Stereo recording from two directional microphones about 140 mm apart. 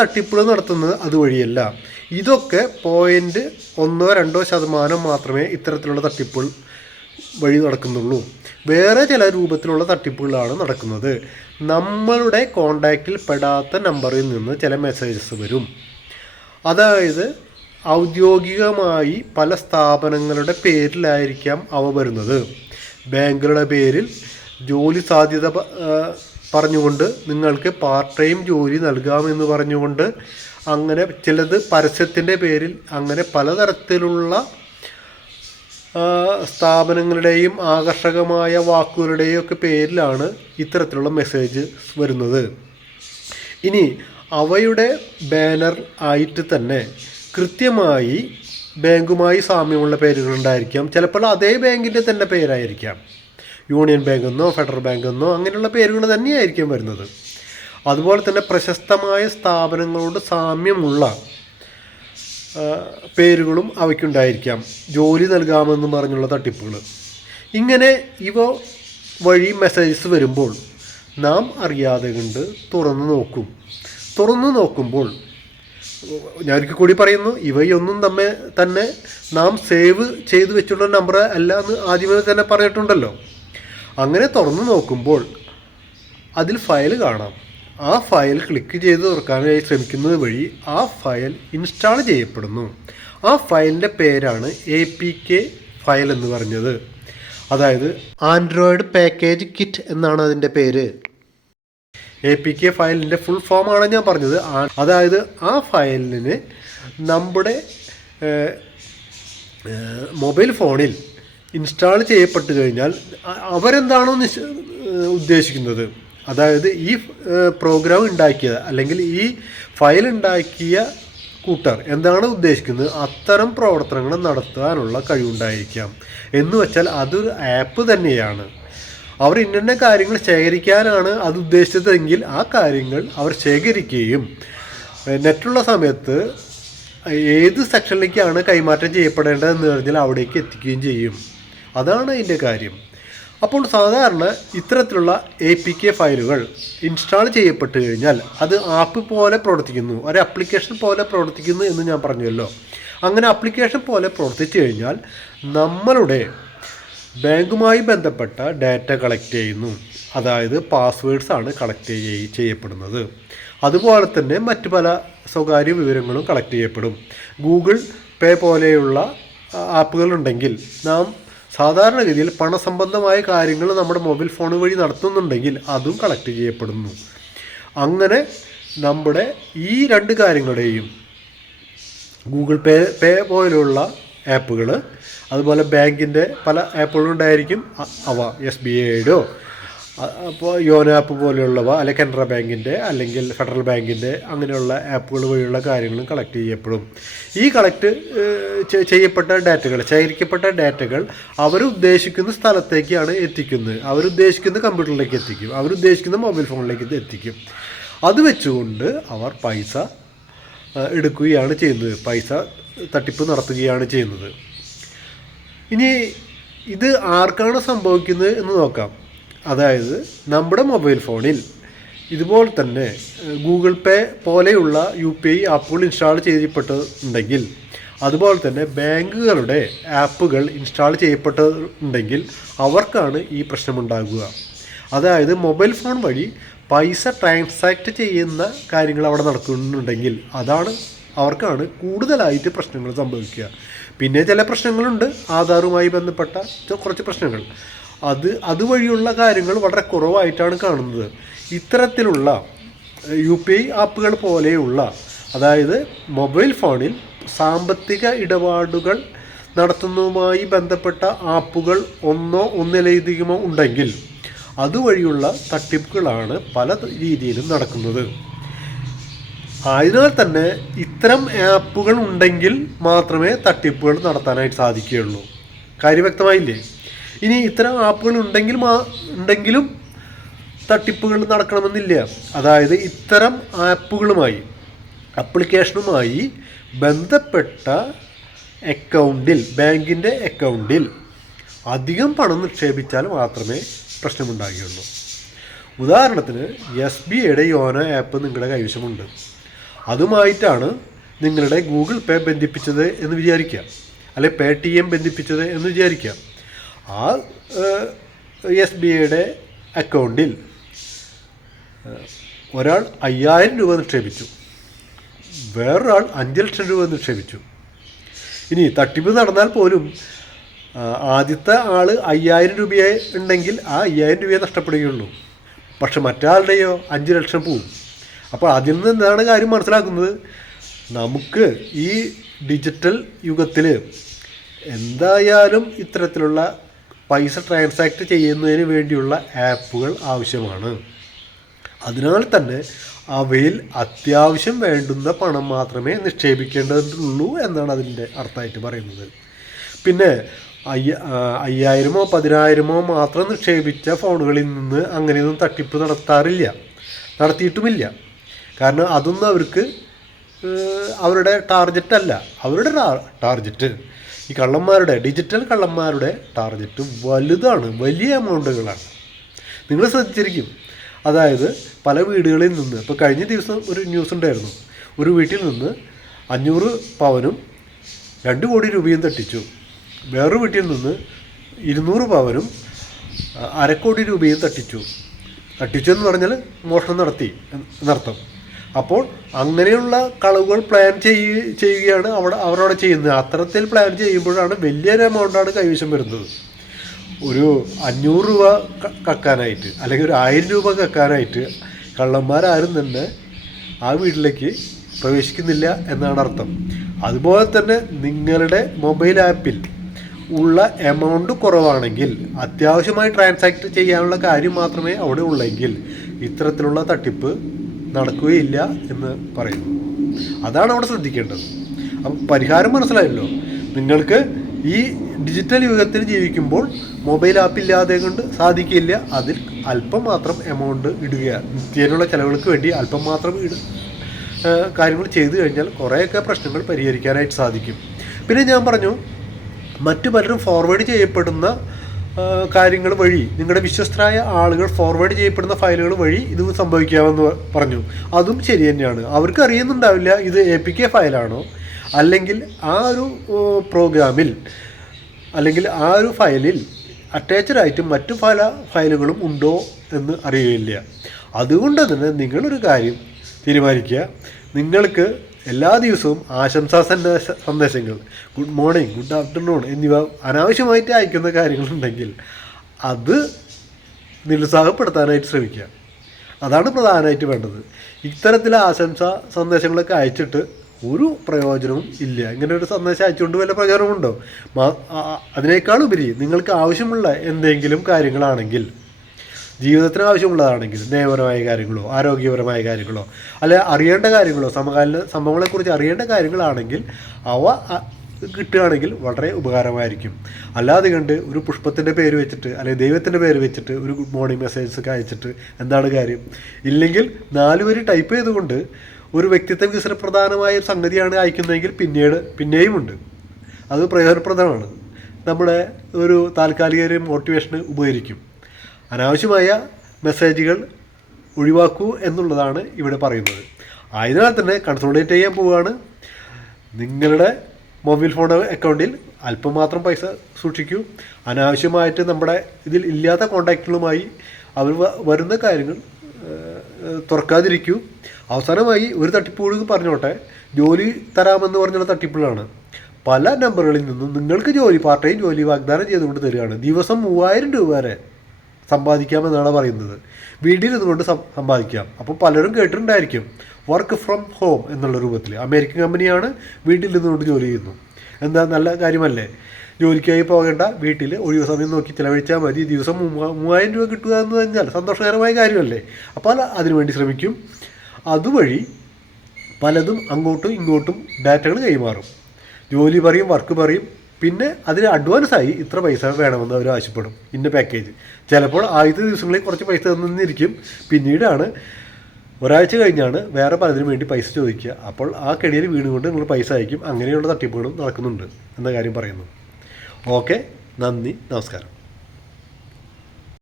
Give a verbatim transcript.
തട്ടിപ്പുകൾ നടത്തുന്നത് അതുവഴിയല്ല. ഇതൊക്കെ പോയിൻറ്റ് ഒന്നോ രണ്ടോ ശതമാനം മാത്രമേ ഇത്തരത്തിലുള്ള തട്ടിപ്പുകൾ വഴി നടക്കുന്നുള്ളൂ. വേറെ ചില രൂപത്തിലുള്ള തട്ടിപ്പുകളാണ് നടക്കുന്നത്. നമ്മളുടെ കോണ്ടാക്റ്റിൽ പെടാത്ത നമ്പറിൽ നിന്ന് ചില മെസ്സേജസ് വരും. അതായത് ഔദ്യോഗികമായി പല സ്ഥാപനങ്ങളുടെ പേരിലായിരിക്കാം അവ വരുന്നത്. ബാങ്കുകളുടെ പേരിൽ ജോലി സാധ്യത പറഞ്ഞുകൊണ്ട് നിങ്ങൾക്ക് പാർട്ട് ടൈം ജോലി നൽകാമെന്ന് പറഞ്ഞുകൊണ്ട്, അങ്ങനെ ചിലത് പരസ്യത്തിൻ്റെ പേരിൽ, അങ്ങനെ പലതരത്തിലുള്ള സ്ഥാപനങ്ങളുടെയും ആകർഷകമായ വാക്കുകളുടെയും ഒക്കെ പേരിലാണ് ഇത്തരത്തിലുള്ള മെസ്സേജ് വരുന്നത്. ഇനി അവയുടെ ബാനർ ആയിട്ട് തന്നെ കൃത്യമായി ബാങ്കുമായി സാമ്യമുള്ള പേരുകളുണ്ടായിരിക്കാം. ചിലപ്പോൾ അതേ ബാങ്കിൻ്റെ തന്നെ പേരായിരിക്കാം. യൂണിയൻ ബാങ്ക് എന്നോ ഫെഡറൽ ബാങ്ക് എന്നോ അങ്ങനെയുള്ള പേരുകൾ തന്നെയായിരിക്കും വരുന്നത്. അതുപോലെ തന്നെ പ്രശസ്തമായ സ്ഥാപനങ്ങളോട് സാമ്യമുള്ള പേരുകളും അവയ്ക്കുണ്ടായിരിക്കാം. ജോലി നൽകാമെന്ന് പറഞ്ഞുള്ള തട്ടിപ്പുകൾ. ഇങ്ങനെ ഇവ വഴി മെസ്സേജസ് വരുമ്പോൾ നാം അറിയാതെ കണ്ട് തുറന്നു നോക്കും. തുറന്നു നോക്കുമ്പോൾ ഞാനൊരിക്കൽ കൂടി പറയുന്നു, ഇവയൊന്നും നമ്മെ തന്നെ നാം സേവ് ചെയ്ത് വെച്ചുള്ള നമ്പർ അല്ല എന്ന് ആദ്യമേ തന്നെ പറഞ്ഞിട്ടുണ്ടല്ലോ. അങ്ങനെ തുറന്നു നോക്കുമ്പോൾ അതിൽ ഫയൽ കാണാം. ആ ഫയൽ ക്ലിക്ക് ചെയ്ത് തുറക്കാനായി ശ്രമിക്കുന്നത് വഴി ആ ഫയൽ ഇൻസ്റ്റാൾ ചെയ്യപ്പെടുന്നു. ആ ഫയലിൻ്റെ പേരാണ് എ പി കെ ഫയൽ എന്ന് പറഞ്ഞത്. അതായത് ആൻഡ്രോയിഡ് പാക്കേജ് കിറ്റ് എന്നാണ് അതിൻ്റെ പേര്. എ പി കെ ഫയലിൻ്റെ ഫുൾ ഫോമാണ് ഞാൻ പറഞ്ഞത്. അതായത് ആ ഫയലിന് നമ്മുടെ മൊബൈൽ ഫോണിൽ ഇൻസ്റ്റാൾ ചെയ്യപ്പെട്ട് കഴിഞ്ഞാൽ അവരെന്താണോ ഉദ്ദേശിക്കുന്നത്, അതായത് ഈ പ്രോഗ്രാം ഉണ്ടാക്കിയത് അല്ലെങ്കിൽ ഈ ഫയൽ ഉണ്ടാക്കിയ കൂട്ടർ എന്താണ് ഉദ്ദേശിക്കുന്നത് അത്തരം പ്രവർത്തനങ്ങൾ നടത്താനുള്ള കഴിവുണ്ടായിരിക്കാം. എന്ന് വെച്ചാൽ അതൊരു ആപ്പ് തന്നെയാണ്. അവർ ഇന്ന കാര്യങ്ങൾ ശേഖരിക്കാനാണ് അത് ഉദ്ദേശിച്ചതെങ്കിൽ ആ കാര്യങ്ങൾ അവർ ശേഖരിക്കുകയും നെറ്റുള്ള സമയത്ത് ഏത് സെക്ഷനിലേക്കാണ് കൈമാറ്റം ചെയ്യപ്പെടേണ്ടതെന്ന് പറഞ്ഞാൽ അവിടേക്ക് എത്തിക്കുകയും ചെയ്യും. അതാണ് അതിൻ്റെ കാര്യം. അപ്പോൾ സാധാരണ ഇത്തരത്തിലുള്ള എ പി കെ ഫയലുകൾ ഇൻസ്റ്റാൾ ചെയ്യപ്പെട്ട് കഴിഞ്ഞാൽ അത് ആപ്പ് പോലെ പ്രവർത്തിക്കുന്നു, ഒരു ആപ്ലിക്കേഷൻ പോലെ പ്രവർത്തിക്കുന്നു എന്ന് ഞാൻ പറഞ്ഞല്ലോ. അങ്ങനെ ആപ്ലിക്കേഷൻ പോലെ പ്രവർത്തിച്ചു കഴിഞ്ഞാൽ നമ്മളുടെ ബാങ്കുമായി ബന്ധപ്പെട്ട ഡാറ്റ കളക്ട് ചെയ്യുന്നു, അതായത് പാസ്വേഡ്സ് ആണ് കളക്ട് ചെയ്യപ്പെടുന്നത്. അതുപോലെ തന്നെ മറ്റു പല സ്വകാര്യ വിവരങ്ങളും കളക്ട് ചെയ്യപ്പെടും. ഗൂഗിൾ പേ പോലെയുള്ള ആപ്പുകളുണ്ടെങ്കിൽ നാം സാധാരണഗതിയിൽ പണസംബന്ധമായ കാര്യങ്ങൾ നമ്മുടെ മൊബൈൽ ഫോൺ വഴി നടത്തുന്നുണ്ടെങ്കിൽ അതും കളക്ട് ചെയ്യപ്പെടുന്നു. അങ്ങനെ നമ്മുടെ ഈ രണ്ട് കാര്യങ്ങളുടെയും ഗൂഗിൾ പേ പേ പോലുള്ള ആപ്പുകൾ, അതുപോലെ ബാങ്കിൻ്റെ പല ആപ്പുകളും ഉണ്ടായിരിക്കും. അവ എസ് ബി ഐയുടെയോ അപ്പോൾ യോനോ ആപ്പ് പോലെയുള്ളവ, അല്ലെങ്കിൽ കനറ ബാങ്കിൻ്റെ അല്ലെങ്കിൽ ഫെഡറൽ ബാങ്കിൻ്റെ അങ്ങനെയുള്ള ആപ്പുകൾ വഴിയുള്ള കാര്യങ്ങളും കളക്ട് ചെയ്യപ്പെടും. ഈ കളക്ട് ചെയ്യപ്പെട്ട ഡാറ്റകൾ, ശേഖരിക്കപ്പെട്ട ഡാറ്റകൾ അവരുദ്ദേശിക്കുന്ന സ്ഥലത്തേക്കാണ് എത്തിക്കുന്നത്. അവരുദ്ദേശിക്കുന്ന കമ്പ്യൂട്ടറിലേക്ക് എത്തിക്കും, അവരുദ്ദേശിക്കുന്ന മൊബൈൽ ഫോണിലേക്ക് എത്തിക്കും. അത് വെച്ചുകൊണ്ട് അവർ പൈസ എടുക്കുകയാണ് ചെയ്യുന്നത്, പൈസ തട്ടിപ്പ് നടത്തുകയാണ് ചെയ്യുന്നത്. ഇനി ഇത് ആർക്കാണ് സംഭവിക്കുന്നത് എന്ന് നോക്കാം. അതായത് നമ്മുടെ മൊബൈൽ ഫോണിൽ ഇതുപോലെ തന്നെ ഗൂഗിൾ പേ പോലെയുള്ള യു പി ഐ ആപ്പുകൾ ഇൻസ്റ്റാൾ ചെയ്യപ്പെട്ടിട്ടുണ്ടെങ്കിൽ, അതുപോലെ തന്നെ ബാങ്കുകളുടെ ആപ്പുകൾ ഇൻസ്റ്റാൾ ചെയ്യപ്പെട്ടിട്ടുണ്ടെങ്കിൽ അവർക്കാണ് ഈ പ്രശ്നമുണ്ടാകുക. അതായത് മൊബൈൽ ഫോൺ വഴി പൈസ ട്രാൻസാക്റ്റ് ചെയ്യുന്ന കാര്യങ്ങൾ അവിടെ നടക്കുന്നുണ്ടെങ്കിൽ അതാണ് അവർക്കാണ് കൂടുതലായിട്ട് പ്രശ്നങ്ങൾ സംഭവിക്കുക. പിന്നെ ചില പ്രശ്നങ്ങളുണ്ട്, ആധാറുമായി ബന്ധപ്പെട്ട കുറച്ച് പ്രശ്നങ്ങൾ, അത് അതുവഴിയുള്ള കാര്യങ്ങൾ വളരെ കുറവായിട്ടാണ് കാണുന്നത്. ഇത്തരത്തിലുള്ള യു പി ഐ ആപ്പുകൾ പോലെയുള്ള, അതായത് മൊബൈൽ ഫോണിൽ സാമ്പത്തിക ഇടപാടുകൾ നടത്തുന്നതുമായി ബന്ധപ്പെട്ട ആപ്പുകൾ ഒന്നോ ഒന്നിലധികമോ ഉണ്ടെങ്കിൽ അതുവഴിയുള്ള തട്ടിപ്പുകളാണ് പല രീതിയിലും നടക്കുന്നത്. അതിനാൽ തന്നെ ഇത്തരം ആപ്പുകൾ ഉണ്ടെങ്കിൽ മാത്രമേ തട്ടിപ്പുകൾ നടത്താനായിട്ട് സാധിക്കുകയുള്ളൂ. കാര്യം വ്യക്തമായില്ലേ? ഇനി ഇത്തരം ആപ്പുകൾ ഉണ്ടെങ്കിൽ മാ ഉണ്ടെങ്കിലും തട്ടിപ്പുകൾ നടക്കണമെന്നില്ല. അതായത് ഇത്തരം ആപ്പുകളുമായി, ആപ്ലിക്കേഷനുമായി ബന്ധപ്പെട്ട അക്കൗണ്ടിൽ, ബാങ്കിൻ്റെ അക്കൗണ്ടിൽ അധികം പണം നിക്ഷേപിച്ചാൽ മാത്രമേ പ്രശ്നമുണ്ടാകുകയുള്ളൂ. ഉദാഹരണത്തിന് എസ് ബി ഐയുടെ യോനോ ആപ്പ് നിങ്ങളുടെ കൈവശമുണ്ട്. അതുമായിട്ടാണ് നിങ്ങളുടെ ഗൂഗിൾ പേ ബന്ധിപ്പിച്ചത് എന്ന് വിചാരിക്കുക, അല്ലെ പേ ടി എം ബന്ധിപ്പിച്ചത് എന്ന് വിചാരിക്കുക. ആ എസ് ബി ഐയുടെ അക്കൗണ്ടിൽ ഒരാൾ അയ്യായിരം രൂപ നിക്ഷേപിച്ചു, വേറൊരാൾ അഞ്ച് ലക്ഷം രൂപ നിക്ഷേപിച്ചു. ഇനി തട്ടിപ്പ് നടന്നാൽ പോലും ആദ്യത്തെ ആൾ അയ്യായിരം രൂപയെ ഉണ്ടെങ്കിൽ ആ അയ്യായിരം രൂപയെ നഷ്ടപ്പെടുകയുള്ളൂ. പക്ഷെ മറ്റാളുടെയോ അഞ്ച് ലക്ഷം പോവും. അപ്പോൾ അതിൽ നിന്ന് എന്താണ് കാര്യം മനസ്സിലാക്കുന്നത്? നമുക്ക് ഈ ഡിജിറ്റൽ യുഗത്തിൽ എന്തായാലും ഇത്തരത്തിലുള്ള പൈസ ട്രാൻസാക്ട് ചെയ്യുന്നതിന് വേണ്ടിയുള്ള ആപ്പുകൾ ആവശ്യമാണ്. അതിനാൽ തന്നെ അവയിൽ അത്യാവശ്യം വേണ്ടുന്ന പണം മാത്രമേ നിക്ഷേപിക്കേണ്ടതുള്ളൂ എന്നാണ് അതിൻ്റെ അർത്ഥമായിട്ട് പറയുന്നത്. പിന്നെ അയ്യ അയ്യായിരമോ പതിനായിരമോ മാത്രം നിക്ഷേപിച്ച ഫോണുകളിൽ നിന്ന് അങ്ങനെയൊന്നും തട്ടിപ്പ് നടത്താറില്ല, നടത്തിയിട്ടുമില്ല. കാരണം അതൊന്നും അവർക്ക് അവരുടെ ടാർഗറ്റല്ല. അവരുടെ ടാർഗറ്റ് ഈ കള്ളന്മാരുടെ, ഡിജിറ്റൽ കള്ളന്മാരുടെ ടാർഗറ്റ് വലുതാണ്, വലിയ എമൗണ്ടുകളാണ്. നിങ്ങൾ ശ്രദ്ധിച്ചിരിക്കും. അതായത് പല വീടുകളിൽ നിന്ന്, ഇപ്പോൾ കഴിഞ്ഞ ദിവസം ഒരു ന്യൂസ് ഉണ്ടായിരുന്നു, ഒരു വീട്ടിൽ നിന്ന് അഞ്ഞൂറ് പവനും രണ്ട് കോടി രൂപയും തട്ടിച്ചു. വേറൊരു വീട്ടിൽ നിന്ന് ഇരുന്നൂറ് പവനും അരക്കോടി രൂപയും തട്ടിച്ചു. തട്ടിച്ചു എന്ന് പറഞ്ഞാൽ മോഷണം നടത്തി എന്നർത്ഥം. അപ്പോൾ അങ്ങനെയുള്ള കളവുകൾ പ്ലാൻ ചെയ്യ ചെയ്യുകയാണ് അവിടെ അവരവിടെ ചെയ്യുന്നത്. അത്തരത്തിൽ പ്ലാൻ ചെയ്യുമ്പോഴാണ് വലിയൊരു എമൗണ്ടാണ് കൈവശം വരുന്നത്. ഒരു അഞ്ഞൂറ് രൂപ കക്കാനായിട്ട് അല്ലെങ്കിൽ ഒരു ആയിരം രൂപ കക്കാനായിട്ട് കള്ളന്മാരാരും തന്നെ ആ വീട്ടിലേക്ക് പ്രവേശിക്കുന്നില്ല എന്നാണ് അർത്ഥം. അതുപോലെ തന്നെ നിങ്ങളുടെ മൊബൈൽ ആപ്പിൽ ഉള്ള എമൗണ്ട് കുറവാണെങ്കിൽ, അത്യാവശ്യമായി ട്രാൻസാക്ട് ചെയ്യാനുള്ള കാര്യം മാത്രമേ അവിടെ ഉള്ളെങ്കിൽ ഇത്തരത്തിലുള്ള തട്ടിപ്പ് നടക്കുകയില്ല എന്ന് പറയുന്നു. അതാണ് അവിടെ ശ്രദ്ധിക്കേണ്ടത്. അപ്പം പരിഹാരം മനസ്സിലായല്ലോ. നിങ്ങൾക്ക് ഈ ഡിജിറ്റൽ യുഗത്തിൽ ജീവിക്കുമ്പോൾ മൊബൈൽ ആപ്പ് ഇല്ലാതെ കൊണ്ട് സാധിക്കില്ല. അതിൽ അല്പം മാത്രം എമൗണ്ട് ഇടുക, നിത്യേനുള്ള ചിലവുകൾക്ക് വേണ്ടി അല്പം മാത്രം ഇട കാര്യങ്ങൾ ചെയ്തു കഴിഞ്ഞാൽ കുറേയൊക്കെ പ്രശ്നങ്ങൾ പരിഹരിക്കാനായിട്ട് സാധിക്കും. പിന്നെ ഞാൻ പറഞ്ഞു, മറ്റു പലരും ഫോർവേഡ് ചെയ്യപ്പെടുന്ന കാര്യങ്ങൾ വഴി, നിങ്ങളുടെ വിശ്വസ്തരായ ആളുകൾ ഫോർവേഡ് ചെയ്യപ്പെടുന്ന ഫയലുകൾ വഴി ഇത് സംഭവിക്കാമെന്ന് പറഞ്ഞു. അതും ശരി തന്നെയാണ്. അവർക്ക് അറിയുന്നുണ്ടാവില്ല ഇത് എ പി കെ ഫയലാണോ, അല്ലെങ്കിൽ ആ ഒരു പ്രോഗ്രാമിൽ അല്ലെങ്കിൽ ആ ഒരു ഫയലിൽ അറ്റാച്ച്ഡായിട്ട് മറ്റു പല ഫയലുകളും ഉണ്ടോ എന്ന് അറിയില്ല. അതുകൊണ്ട് തന്നെ നിങ്ങളൊരു കാര്യം തീരുമാനിക്കുക. നിങ്ങൾക്ക് എല്ലാ ദിവസവും ആശംസാ സന്ദേശ സന്ദേശങ്ങൾ ഗുഡ് മോർണിംഗ്, ഗുഡ് ആഫ്റ്റർനൂൺ എന്നിവ അനാവശ്യമായിട്ട് അയക്കുന്ന കാര്യങ്ങളുണ്ടെങ്കിൽ അത് നിരുത്സാഹപ്പെടുത്താനായിട്ട് ശ്രമിക്കുക. അതാണ് പ്രധാനമായിട്ട് വേണ്ടത്. ഇത്തരത്തിലെ ആശംസാ സന്ദേശങ്ങളൊക്കെ അയച്ചിട്ട് ഒരു പ്രയോജനവും ഇല്ല. ഇങ്ങനെ ഒരു സന്ദേശം അയച്ചുകൊണ്ട് വല്ല പ്രയോജനമുണ്ടോ? അതിനേക്കാളുപരി നിങ്ങൾക്ക് ആവശ്യമുള്ള എന്തെങ്കിലും കാര്യങ്ങളാണെങ്കിൽ, ജീവിതത്തിന് ആവശ്യമുള്ളതാണെങ്കിൽ, നിയമപരമായ കാര്യങ്ങളോ ആരോഗ്യപരമായ കാര്യങ്ങളോ അല്ലെ അറിയേണ്ട കാര്യങ്ങളോ സമകാലീന സംഭവങ്ങളെക്കുറിച്ച് അറിയേണ്ട കാര്യങ്ങളാണെങ്കിൽ അവ കിട്ടുകയാണെങ്കിൽ വളരെ ഉപകാരമായിരിക്കും. അല്ലാതെ കണ്ട് ഒരു പുഷ്പത്തിൻ്റെ പേര് വെച്ചിട്ട് അല്ലെങ്കിൽ ദൈവത്തിൻ്റെ പേര് വെച്ചിട്ട് ഒരു ഗുഡ് മോർണിംഗ് മെസ്സേജസ് ഒക്കെ അയച്ചിട്ട് എന്താണ് കാര്യം? ഇല്ലെങ്കിൽ നാല് വരി ടൈപ്പ് ചെയ്തുകൊണ്ട് ഒരു വ്യക്തിത്വ വികസന പ്രധാനമായ ഒരു സംഗതിയാണ് അയക്കുന്നതെങ്കിൽ പിന്നീട് പിന്നെയും ഉണ്ട്, അത് പ്രയോജനപ്രദമാണ്, നമ്മുടെ ഒരു താൽക്കാലിക ഒരു മോട്ടിവേഷന് ഉപകരിക്കും. അനാവശ്യമായ മെസ്സേജുകൾ ഒഴിവാക്കൂ എന്നുള്ളതാണ് ഇവിടെ പറയുന്നത്. ആയതിനാൽ തന്നെ കൺസോളിഡേറ്റ് ചെയ്യാൻ പോവുകയാണ്. നിങ്ങളുടെ മൊബൈൽ ഫോൺ അക്കൗണ്ടിൽ അല്പം മാത്രം പൈസ സൂക്ഷിക്കൂ. അനാവശ്യമായിട്ട് നമ്മുടെ ഇതിൽ ഇല്ലാത്ത കോൺടാക്റ്റുകളുമായി അവർ വരുന്ന കാര്യങ്ങൾ തുറക്കാതിരിക്കൂ. അവസാനമായി ഒരു തട്ടിപ്പുകൾ പറഞ്ഞോട്ടെ. ജോലി തരാമെന്ന് പറഞ്ഞുള്ള തട്ടിപ്പുകളാണ്. പല നമ്പറുകളിൽ നിന്നും നിങ്ങൾക്ക് ജോലി, പാർട്ട് ടൈം ജോലി വാഗ്ദാനം ചെയ്തുകൊണ്ട് തരികയാണ്. ദിവസം മൂവായിരം രൂപ വരെ സമ്പാദിക്കാമെന്നാണ് പറയുന്നത്. വീട്ടിൽ നിന്നുകൊണ്ട് സമ്പാദിക്കാം. അപ്പോൾ പലരും കേട്ടിട്ടുണ്ടായിരിക്കും വർക്ക് ഫ്രം ഹോം എന്നുള്ള രൂപത്തിൽ. അമേരിക്കൻ കമ്പനിയാണ്, വീട്ടിൽ നിന്നുകൊണ്ട് ജോലി ചെയ്യുന്നു. എന്താ നല്ല കാര്യമല്ലേ? ജോലിക്കായി പോകേണ്ട, വീട്ടിൽ ഒഴിവ് സമയം നോക്കി ചിലവഴിച്ചാൽ മതി. ദിവസം മൂവായിരം രൂപ കിട്ടുക എന്ന് പറഞ്ഞാൽ സന്തോഷകരമായ കാര്യമല്ലേ? അപ്പോൾ അതിനുവേണ്ടി ശ്രമിക്കും. അതുവഴി പലതും അങ്ങോട്ടും ഇങ്ങോട്ടും ഡാറ്റകൾ കൈമാറും. ജോലി പറയും, വർക്ക് പറയും, പിന്നെ അതിന് അഡ്വാൻസായി ഇത്ര പൈസ വേണമെന്ന് അവർ ആവശ്യപ്പെടും, ഇന്ന പാക്കേജ്. ചിലപ്പോൾ ആദ്യത്തെ ദിവസങ്ങളിൽ കുറച്ച് പൈസ തന്നിരിക്കും, പിന്നീടാണ് ഒരാഴ്ച കഴിഞ്ഞാണ് വേറെ പലതിനും വേണ്ടി പൈസ ചോദിക്കുക. അപ്പോൾ ആ കെണിയിൽ വീണുകൊണ്ട് നിങ്ങൾ പൈസ അയക്കും. അങ്ങനെയുള്ള തട്ടിപ്പുകളും നടക്കുന്നുണ്ട് എന്ന കാര്യം പറയുന്നു. ഓക്കെ, നന്ദി, നമസ്കാരം.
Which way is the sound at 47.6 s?
15° left (ahead or behind).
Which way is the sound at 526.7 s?
10° left (ahead or behind).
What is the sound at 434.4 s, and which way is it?
A man's voice, 15° left (ahead or behind).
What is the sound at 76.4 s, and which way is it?
Speech, 10° left (ahead or behind).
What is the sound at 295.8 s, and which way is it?
A man's voice, 15° left (ahead or behind).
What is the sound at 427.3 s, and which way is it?
A man's voice, 15° left (ahead or behind).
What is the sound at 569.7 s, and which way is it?
Speech, 15° left (ahead or behind).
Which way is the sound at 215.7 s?
15° left (ahead or behind).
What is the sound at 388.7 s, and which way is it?
Speech, 15° left (ahead or behind).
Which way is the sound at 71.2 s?
15° left (ahead or behind).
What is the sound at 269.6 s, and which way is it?
Speech, 10° left (ahead or behind).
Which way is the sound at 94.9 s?
15° left (ahead or behind).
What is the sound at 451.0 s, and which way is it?
Speech, 15° left (ahead or behind).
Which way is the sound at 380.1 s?
15° left (ahead or behind).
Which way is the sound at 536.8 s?
15° left (ahead or behind).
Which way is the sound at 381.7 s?
15° left (ahead or behind).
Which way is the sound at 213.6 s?
15° left (ahead or behind).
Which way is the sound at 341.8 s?
15° left (ahead or behind).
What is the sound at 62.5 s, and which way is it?
Speech, 10° left (ahead or behind).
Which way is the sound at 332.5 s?
15° left (ahead or behind).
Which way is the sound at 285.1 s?
15° left (ahead or behind).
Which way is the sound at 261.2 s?
15° left (ahead or behind).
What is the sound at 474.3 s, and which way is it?
Speech, 15° left (ahead or behind).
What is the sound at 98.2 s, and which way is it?
Speech, 5° right (ahead or behind).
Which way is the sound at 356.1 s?
15° left (ahead or behind).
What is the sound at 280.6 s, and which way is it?
Speech, 15° left (ahead or behind).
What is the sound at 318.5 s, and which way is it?
Speech, 15° left (ahead or behind).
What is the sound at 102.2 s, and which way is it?
Speech, 15° left (ahead or behind).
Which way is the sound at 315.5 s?
15° left (ahead or behind).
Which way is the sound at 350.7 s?
15° left (ahead or behind).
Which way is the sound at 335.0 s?
15° left (ahead or behind).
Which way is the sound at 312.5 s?
15° left (ahead or behind).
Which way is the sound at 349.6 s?
15° left (ahead or behind).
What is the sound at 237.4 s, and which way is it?
Speech, 15° left (ahead or behind).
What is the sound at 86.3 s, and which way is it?
Speech, 15° left (ahead or behind).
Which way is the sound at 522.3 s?
15° left (ahead or behind).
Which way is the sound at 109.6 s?
15° left (ahead or behind).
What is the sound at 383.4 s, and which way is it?
Speech, 15° left (ahead or behind).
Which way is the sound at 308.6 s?
15° left (ahead or behind).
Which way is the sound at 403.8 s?
15° left (ahead or behind).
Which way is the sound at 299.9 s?
15° left (ahead or behind).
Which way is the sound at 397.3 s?
15° left (ahead or behind).